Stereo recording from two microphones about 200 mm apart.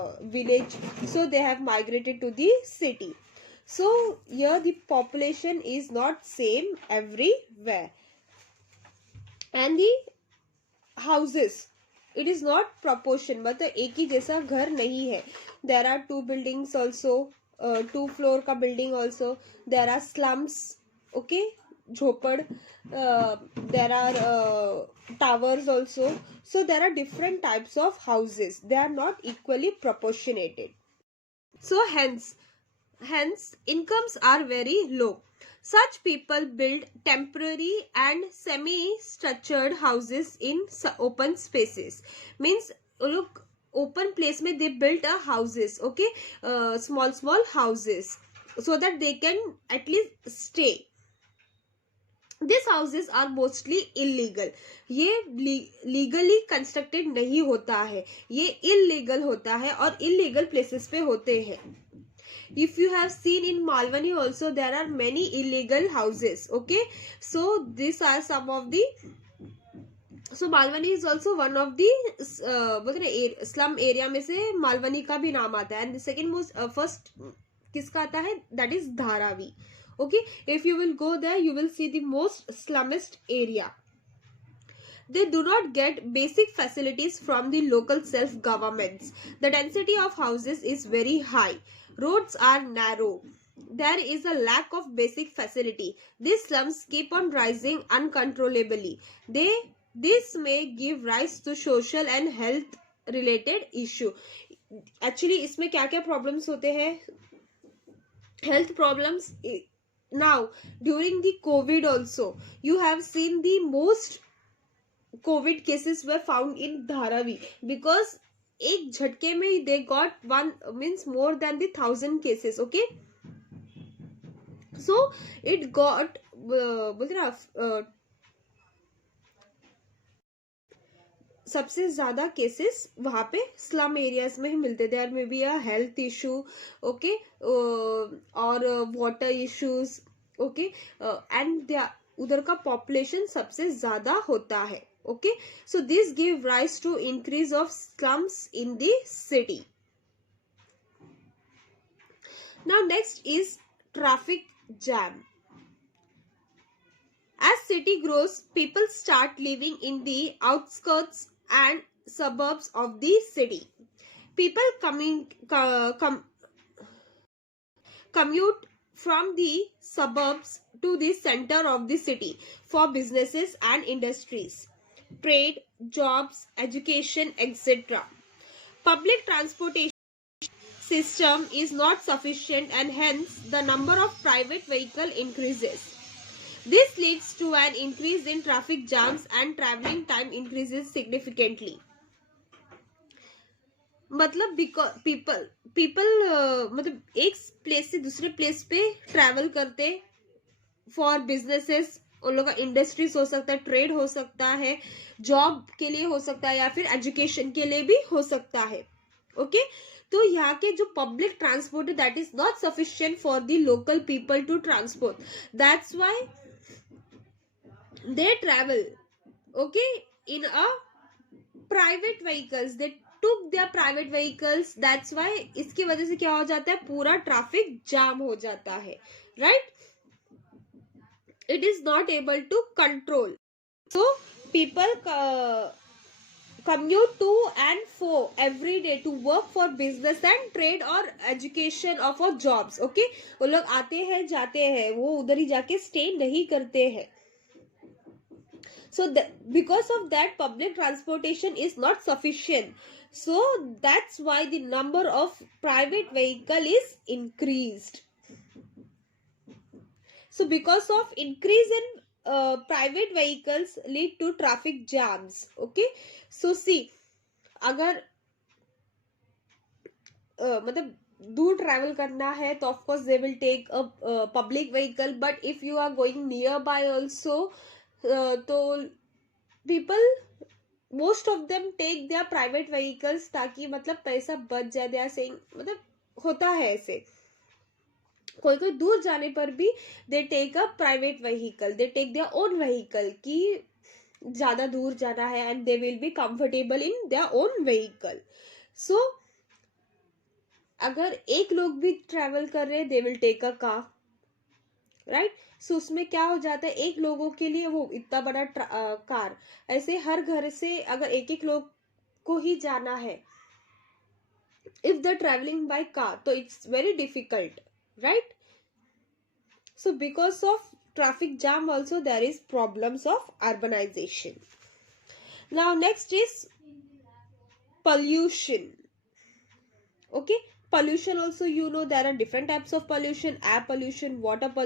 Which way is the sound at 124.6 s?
15° left (ahead or behind).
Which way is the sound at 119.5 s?
20° left (ahead or behind).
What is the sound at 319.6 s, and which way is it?
Speech, 20° left (ahead or behind).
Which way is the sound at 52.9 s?
15° left (ahead or behind).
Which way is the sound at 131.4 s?
20° left (ahead or behind).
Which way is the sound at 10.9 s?
20° left (ahead or behind).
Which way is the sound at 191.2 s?
20° left (ahead or behind).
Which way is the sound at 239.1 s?
20° left (ahead or behind).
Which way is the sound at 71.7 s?
20° left (ahead or behind).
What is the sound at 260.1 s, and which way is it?
A woman's voice, 20° left (ahead or behind).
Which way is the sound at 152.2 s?
20° left (ahead or behind).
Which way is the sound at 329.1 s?
15° left (ahead or behind).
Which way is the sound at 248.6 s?
25° left (ahead or behind).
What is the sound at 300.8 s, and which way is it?
A woman's voice, 20° left (ahead or behind).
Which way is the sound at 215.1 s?
20° left (ahead or behind).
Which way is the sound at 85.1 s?
20° left (ahead or behind).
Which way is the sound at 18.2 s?
20° left (ahead or behind).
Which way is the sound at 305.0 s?
20° left (ahead or behind).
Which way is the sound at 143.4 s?
20° left (ahead or behind).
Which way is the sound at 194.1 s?
20° left (ahead or behind).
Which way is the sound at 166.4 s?
20° left (ahead or behind).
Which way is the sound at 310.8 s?
20° left (ahead or behind).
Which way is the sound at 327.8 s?
20° left (ahead or behind).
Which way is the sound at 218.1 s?
20° left (ahead or behind).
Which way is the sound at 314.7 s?
20° left (ahead or behind).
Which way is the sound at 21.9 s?
20° left (ahead or behind).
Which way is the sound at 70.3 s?
20° left (ahead or behind).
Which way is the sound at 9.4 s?
20° left (ahead or behind).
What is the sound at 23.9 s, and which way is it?
A woman's voice, 20° left (ahead or behind).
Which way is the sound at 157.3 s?
20° left (ahead or behind).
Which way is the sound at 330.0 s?
20° left (ahead or behind).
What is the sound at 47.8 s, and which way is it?
A woman's voice, 20° left (ahead or behind).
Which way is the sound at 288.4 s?
20° left (ahead or behind).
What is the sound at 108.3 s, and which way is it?
Speech, 25° left (ahead or behind).